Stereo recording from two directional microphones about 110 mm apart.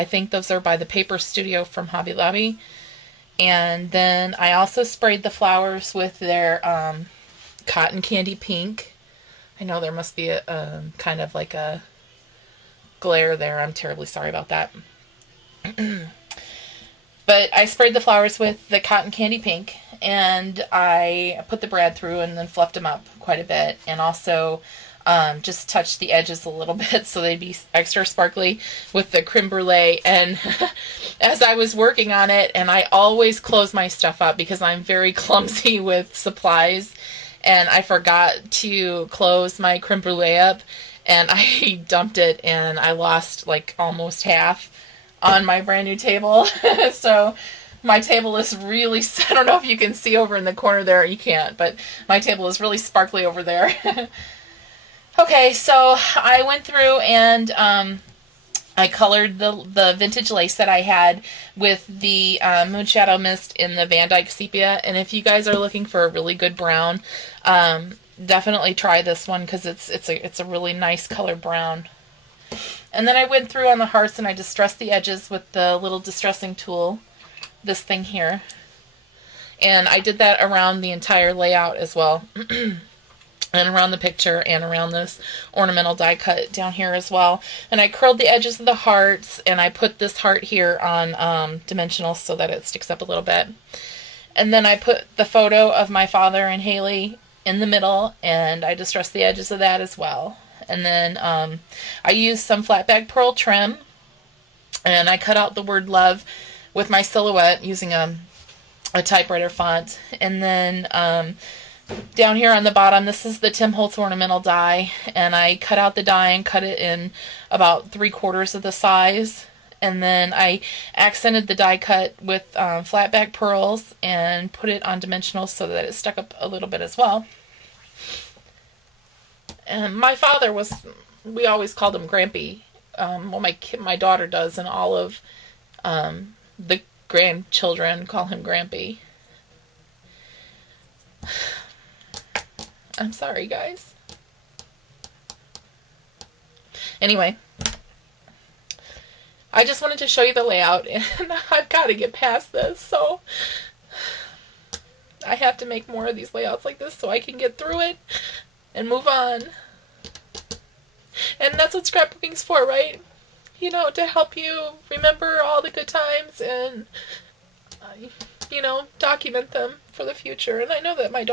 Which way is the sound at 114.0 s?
45° right (ahead or behind).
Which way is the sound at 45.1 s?
35° right (ahead or behind).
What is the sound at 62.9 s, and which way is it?
Speech, 40° right (ahead or behind).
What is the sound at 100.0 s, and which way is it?
Speech, 40° right (ahead or behind).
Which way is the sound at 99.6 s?
60° right (ahead or behind).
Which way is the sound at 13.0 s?
30° right (ahead or behind).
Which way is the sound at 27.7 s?
45° right (ahead or behind).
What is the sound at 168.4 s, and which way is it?
Speech, 40° right (ahead or behind).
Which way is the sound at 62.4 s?
55° right (ahead or behind).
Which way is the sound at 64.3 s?
35° right (ahead or behind).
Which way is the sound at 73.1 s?
30° right (ahead or behind).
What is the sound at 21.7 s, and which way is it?
Speech, 35° right (ahead or behind).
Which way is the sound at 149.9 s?
35° right (ahead or behind).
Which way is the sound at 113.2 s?
35° right (ahead or behind).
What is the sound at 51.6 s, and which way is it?
Speech, 25° right (ahead or behind).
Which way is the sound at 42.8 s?
35° right (ahead or behind).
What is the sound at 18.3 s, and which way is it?
A woman's voice, 55° right (ahead or behind).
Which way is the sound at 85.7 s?
40° right (ahead or behind).